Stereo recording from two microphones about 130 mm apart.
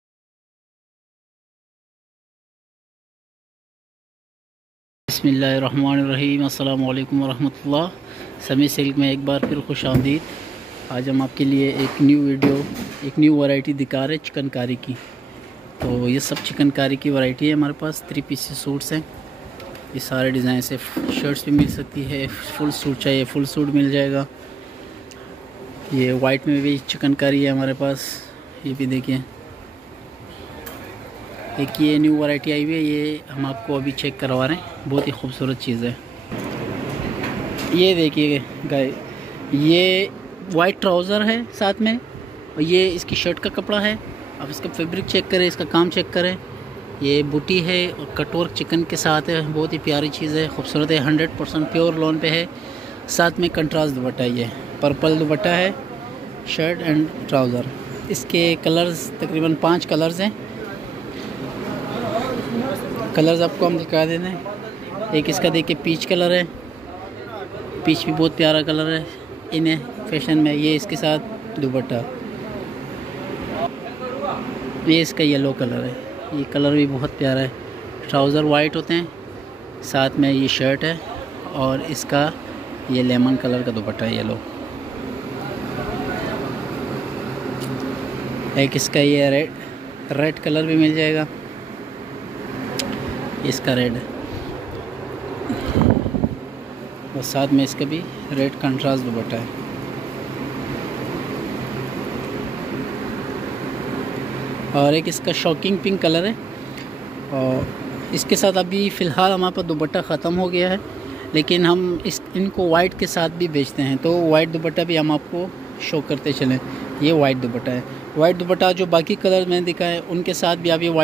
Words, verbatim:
बिस्मिल्लाहिर्रहमानिर्रहीम। अस्सलाम वालेकुम वरहमतुल्लाह। समी सिल्क में एक बार फिर खुश आमदीद। आज हम आपके लिए एक न्यू वीडियो एक न्यू वैरायटी दिखा रहे हैं चिकनकारी की। तो ये सब चिकनकारी की वैरायटी है। हमारे पास थ्री पीस सूट्स हैं। ये सारे डिज़ाइन से शर्ट्स भी मिल सकती है। फुल सूट चाहिए फुल सूट मिल जाएगा। ये वाइट में भी चिकनकारी है हमारे पास। ये भी देखिए, एक ये न्यू वैरायटी आई हुई है। ये हम आपको अभी चेक करवा रहे हैं। बहुत ही खूबसूरत चीज़ है। ये देखिए गाय, ये वाइट ट्राउज़र है साथ में, और ये इसकी शर्ट का कपड़ा है। आप इसका फैब्रिक चेक करें, इसका काम चेक करें। ये बूटी है और कटवर्क चिकन के साथ है। बहुत ही प्यारी चीज़ है, खूबसूरत है। हंड्रेड परसेंट प्योर लॉन पे है। साथ में कंट्रास्ट दुपट्टा, ये पर्पल दुपट्टा है, शर्ट एंड ट्राउज़र। इसके कलर्स तकरीबन पाँच कलर्स हैं। कलर्स आपको हम दिखा देते हैं। एक इसका देखिए पीच कलर है। पीच भी बहुत प्यारा कलर है इन फैशन में। ये इसके साथ दुपट्टा। ये इसका येलो कलर है। ये कलर भी बहुत प्यारा है। ट्राउज़र वाइट होते हैं, साथ में ये शर्ट है, और इसका ये लेमन कलर का दुपट्टा है, येलो। एक इसका ये रेड रेड कलर भी मिल जाएगा। इसका रेड है, और साथ में इसका भी रेड कंट्रास्ट दुपट्टा है। और एक इसका शॉकिंग पिंक कलर है। और इसके साथ अभी फ़िलहाल हमारे पास दुपट्टा ख़त्म हो गया है, लेकिन हम इस इनको वाइट के साथ भी बेचते हैं। तो वाइट दुपट्टा भी हम आपको शो करते चलें। ये वाइट दुपट्टा है। वाइट दुपट्टा जो बाकी कलर मैंने दिखाए उनके साथ भी आप ये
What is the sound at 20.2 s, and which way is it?
Speech, centre (ahead or behind).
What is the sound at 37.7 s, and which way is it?
Speech, 10° left (ahead or behind).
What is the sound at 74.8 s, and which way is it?
Speech, 5° left (ahead or behind).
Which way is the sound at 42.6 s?
15° left (ahead or behind).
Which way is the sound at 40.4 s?
5° left (ahead or behind).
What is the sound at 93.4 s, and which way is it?
Speech, 5° left (ahead or behind).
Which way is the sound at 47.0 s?
5° left (ahead or behind).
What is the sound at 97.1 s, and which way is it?
Speech, 10° left (ahead or behind).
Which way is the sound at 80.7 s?
5° left (ahead or behind).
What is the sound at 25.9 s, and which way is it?
Speech, 15° left (ahead or behind).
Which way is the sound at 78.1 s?
10° left (ahead or behind).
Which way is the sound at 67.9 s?
5° left (ahead or behind).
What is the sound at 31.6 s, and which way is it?
Speech, 10° left (ahead or behind).